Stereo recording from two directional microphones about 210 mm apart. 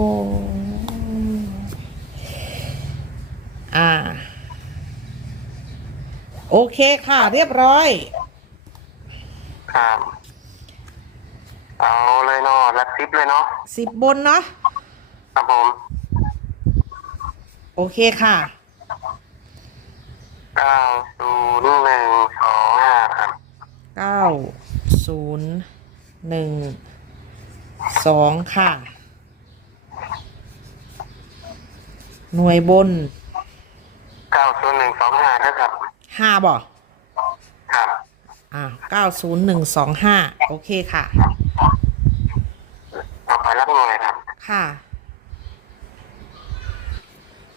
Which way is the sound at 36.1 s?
35° right (ahead or behind).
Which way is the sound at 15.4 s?
55° left (ahead or behind).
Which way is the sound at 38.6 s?
40° right (ahead or behind).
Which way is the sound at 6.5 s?
35° right (ahead or behind).